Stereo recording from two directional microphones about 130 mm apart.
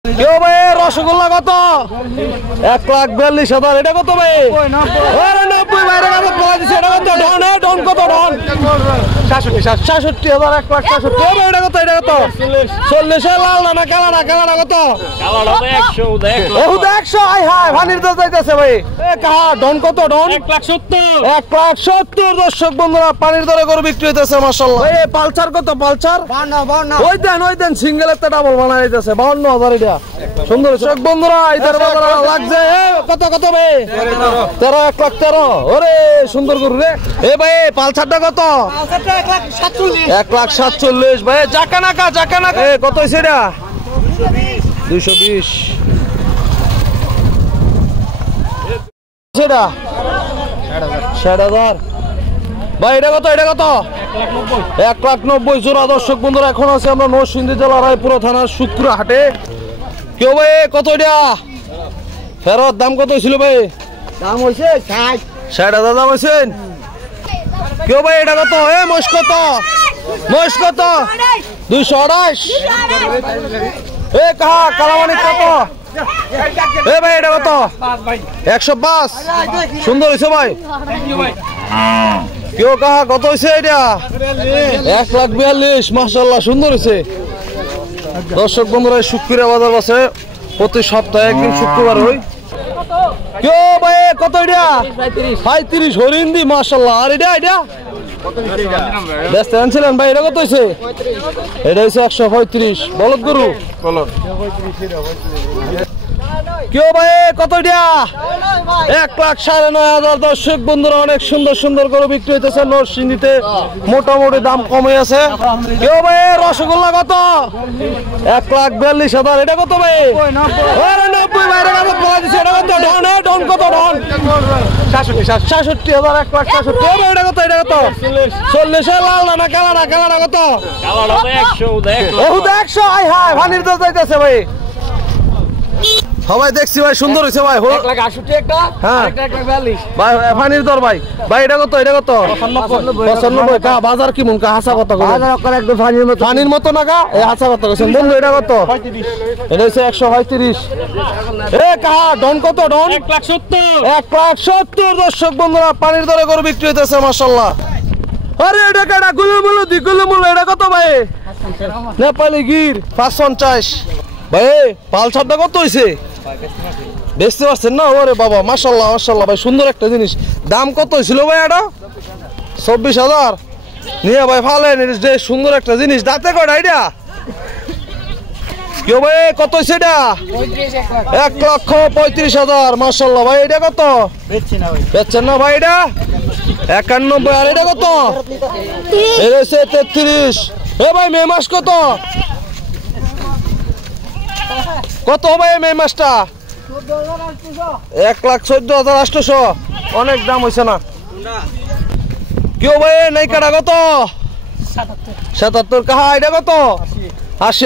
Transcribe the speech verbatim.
কেউ ভাই রসগোল্লা কত? এক লাখ বিয়াল্লিশ হাজার। এটা কত ভাই? নব্বই ভাই এটা কত? ডন ডন কত? ডন সাতষট্টি হাজার। এক লাখ সাতষট্টি। এটা কত? এটা কত? চল্লিশ। লাল না কালারা? কালারা কত? একশো। হাই হাই ভানির দোষ যাইতেছে ভাই। কাহা ডন কত? ডন এক লাখ সত্তর। এক লাখ সত্তর। দর্শক বন্ধুরা পানির দরে গরু বিক্রি হইতেছে মাশাআল্লাহ। এই পালসার কত? পালসার ওই দেন ওই দেন সিঙ্গেল একটা ডাবল বানাই দিতেছে বাউন্ন হাজার। এটা সুন্দর দর্শক বন্ধুরা ইদার বাজার লাগছে কত কত ভাই? তেরো। এক লাখ তেরো। ওরে সুন্দর গরু রে। এ ভাই পালসারটা কত? পালসারটা এক লাখ সাতচল্লিশ। এক লাখ সাতচল্লিশ ভাই। জাকানাকা জাকানাকা এ কত হইছে এটা? দুইশো বিশ। সেটা ষাট হাজার ভাই। এটা কত? এটা কত? এক লাখ নব্বই জোড়া। দর্শক বন্ধুরা এখন আছে আমরা নরসিংদী জেলা রায়পুরা থানার শুক্রা হাটে। কেউ ভাই কত? এটা ফেরত দাম কত ছিল ভাই? দাম হয়েছে ষাট। ষাট হাজার দাম হয়েছেন। কেউ ভাই এটা কত? এ মোষ কত? মোষ কত? দুইশো আড়াইশ। এ কাহা কালামানি কত? এ ভাই এটা কত? একশো পাঁচ। সুন্দর হয়েছে ভাই। কেউ কাহা কত হয়েছে? এটা এক লাখ বিয়াল্লিশ। মাশাআল্লাহ সুন্দর হয়েছে। দর্শক বন্ধুরা শুক্রিয়া বাজার আছে প্রতি সপ্তাহে একদিন শুক্রবার হই। কেউ ভাই কত? এটা পঁয়ত্রিশ। হরিন্দি মাশাআল্লাহ। আর এটা এটা ব্যস্ত আনছিলেন ভাই? এটা কত হয়েছে? এটা হয়েছে একশো পঁয়ত্রিশ। বলদ গরু বলদ। কেউ ভাই কত? এটা এক লাখ সাড়ে নয় হাজার। দর্শক বন্ধুরা অনেক সুন্দর সুন্দর গরু বিক্রি হইতেছে নরসিংদীতে। মোটামুটি দাম কমে আছে। কেউ ভাই রসগোল্লা কত? এক লাখ বিয়াল্লিশ হাজার। এটা কত ভাই? নব্বই ভাই এটা কত? ডন ডন কত? ডন সাতষট্টি হাজার। এক লাখ সাতষট্টি। এটা কত? এটা কত? চল্লিশ। লাল না কালারা? কালারা কত? একশো। হাই হাই ভানির দোষ যাইতেছে ভাই। সবাই দেখছি ভাই সুন্দর হয়েছে ভাই। এক লাখ আটষট্টি একটা। হ্যাঁ এক লাখ বিয়াল্লিশ ভাই ফানির দর ভাই। ভাই এটা কত? এটা কত? পঁচানব্বই। কা বাজার কি মন কা হাসা কত? বাজার একদম ফানির মতো। ফানির মতো না কা? এই হাসা কত কইছেন বন্ধু? এটা কত? পঁয়ত্রিশ। এটা হচ্ছে একশো পঁয়ত্রিশ। এ কাহা ডন কত? ডন এক লাখ সত্তর। এক লাখ সত্তর। দর্শক বন্ধুরা পানির দরে গরু বিক্রি হইতেছে মাশাআল্লাহ। আরে এটা কাটা গুলুমুলু দি গুলুমুলু। এটা কত ভাই? নেপালি গির পাঁচ পঞ্চাশ ভাই। পালসারটা কত হইছে? বেচতে পারছেন না? ওরে বাবা মাশাআল্লাহ মাশাআল্লাহ ভাই সুন্দর একটা জিনিস। দাম কত ছিল ভাই? এটা চব্বিশ হাজার নিয়ে ভাই ফালেন। যে সুন্দর একটা জিনিস। দাঁতে কয়টা এটা? কেউ ভাই কত হয়েছে? এটা এক লক্ষ পঁয়ত্রিশ হাজার। মাশাআল্লাহ ভাই। এটা কত? বেচছেন না ভাই? এটা একানব্বই। আর এটা কত? এটা হচ্ছে তেত্রিশ। এ ভাই মে মাস কত? কত ভাই মে মাসটা? এক লাখ চোদ্দ হাজার আটশো। অনেক দাম হয়েছে না? কেউ ভাই নাই কাটা কত? সাতাত্তর। কাহা এটা কত? আশি।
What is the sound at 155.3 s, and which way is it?
A man's voice, 25° left (ahead or behind).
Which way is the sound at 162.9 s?
10° left (ahead or behind).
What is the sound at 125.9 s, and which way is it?
A man's voice, 20° left (ahead or behind).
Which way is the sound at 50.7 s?
30° left (ahead or behind).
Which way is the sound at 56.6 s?
25° left (ahead or behind).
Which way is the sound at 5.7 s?
30° left (ahead or behind).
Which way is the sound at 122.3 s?
60° left (ahead or behind).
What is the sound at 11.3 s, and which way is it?
A man's voice, 50° left (ahead or behind).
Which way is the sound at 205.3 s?
30° left (ahead or behind).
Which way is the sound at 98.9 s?
20° left (ahead or behind).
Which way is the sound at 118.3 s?
70° left (ahead or behind).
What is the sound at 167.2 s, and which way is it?
A man's voice, 55° left (ahead or behind).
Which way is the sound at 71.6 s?
55° left (ahead or behind).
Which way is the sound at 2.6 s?
60° left (ahead or behind).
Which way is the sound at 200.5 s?
10° left (ahead or behind).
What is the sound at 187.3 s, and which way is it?
Speech, 45° left (ahead or behind).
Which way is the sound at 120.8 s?
90° left.